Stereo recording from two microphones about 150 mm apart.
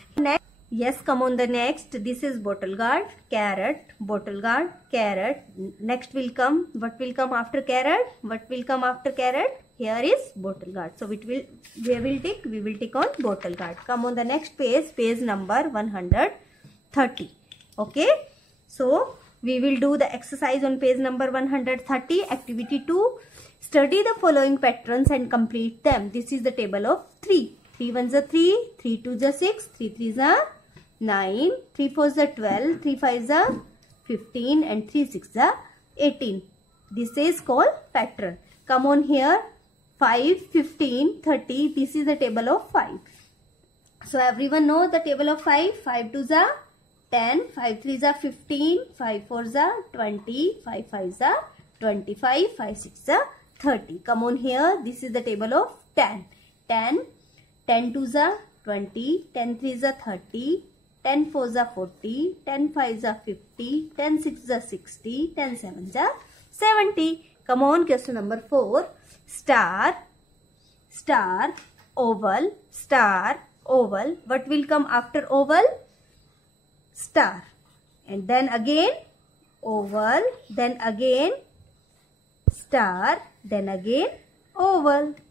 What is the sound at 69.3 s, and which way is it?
A woman's voice, centre (ahead or behind).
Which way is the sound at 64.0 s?
25° left (ahead or behind).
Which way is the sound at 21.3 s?
Centre (ahead or behind).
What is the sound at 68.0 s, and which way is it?
A woman's voice, 15° right (ahead or behind).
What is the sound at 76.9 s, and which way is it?
A woman's voice, 15° left (ahead or behind).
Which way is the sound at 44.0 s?
30° left (ahead or behind).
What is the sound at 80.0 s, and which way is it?
Speech, 15° left (ahead or behind).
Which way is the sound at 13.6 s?
15° left (ahead or behind).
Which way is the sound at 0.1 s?
Centre (ahead or behind).